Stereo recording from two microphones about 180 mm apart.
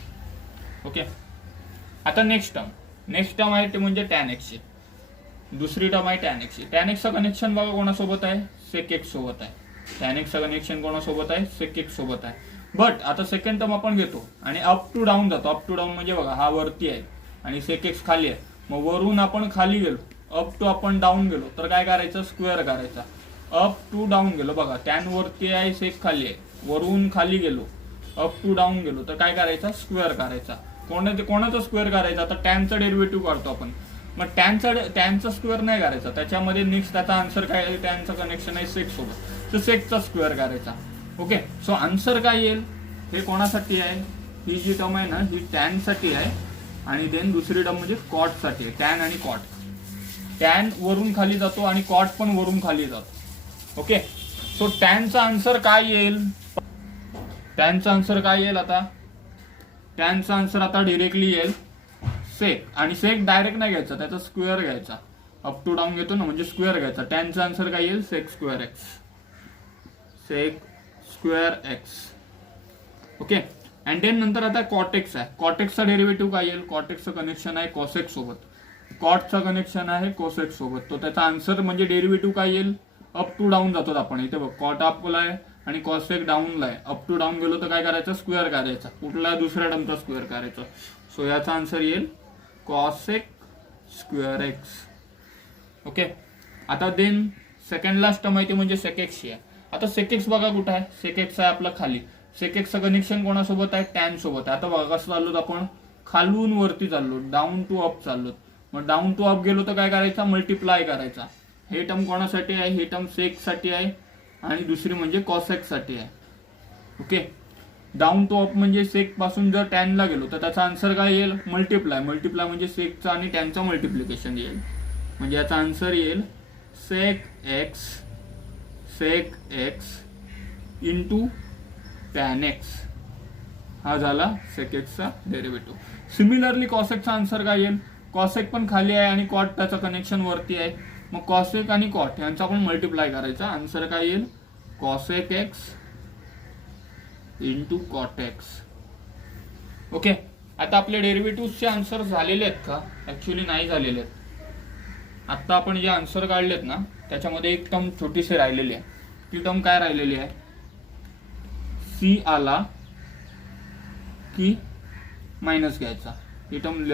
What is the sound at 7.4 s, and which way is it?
Speech, 25° right (ahead or behind).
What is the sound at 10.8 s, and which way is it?
Speech, 25° right (ahead or behind).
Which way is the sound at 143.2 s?
20° right (ahead or behind).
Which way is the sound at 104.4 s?
20° right (ahead or behind).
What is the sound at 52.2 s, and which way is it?
Speech, 20° right (ahead or behind).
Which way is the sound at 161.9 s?
20° right (ahead or behind).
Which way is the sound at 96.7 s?
25° right (ahead or behind).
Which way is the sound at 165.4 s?
20° right (ahead or behind).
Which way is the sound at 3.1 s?
35° right (ahead or behind).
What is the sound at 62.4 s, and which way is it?
Speech, 20° right (ahead or behind).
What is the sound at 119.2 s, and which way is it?
Speech, 20° right (ahead or behind).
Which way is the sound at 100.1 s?
25° right (ahead or behind).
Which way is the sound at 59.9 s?
25° right (ahead or behind).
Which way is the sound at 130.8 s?
20° right (ahead or behind).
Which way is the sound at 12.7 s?
20° right (ahead or behind).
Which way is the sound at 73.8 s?
25° right (ahead or behind).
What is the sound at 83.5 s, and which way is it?
Speech, 20° right (ahead or behind).